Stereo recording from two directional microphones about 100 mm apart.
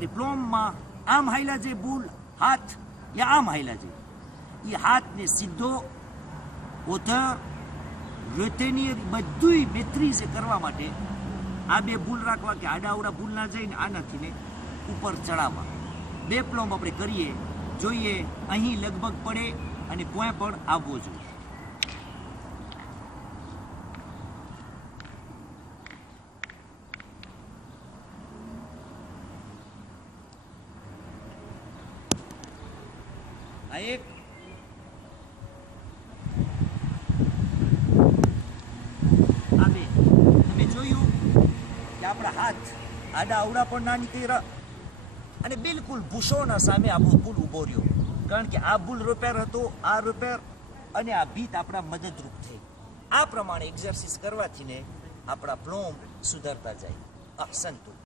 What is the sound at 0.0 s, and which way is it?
A man's voice, 15° left (ahead or behind).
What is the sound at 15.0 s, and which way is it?
A man's voice, 20° left (ahead or behind).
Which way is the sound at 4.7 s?
20° left (ahead or behind).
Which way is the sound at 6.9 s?
20° left (ahead or behind).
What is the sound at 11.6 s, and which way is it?
A man's voice, 20° left (ahead or behind).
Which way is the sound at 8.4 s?
20° left (ahead or behind).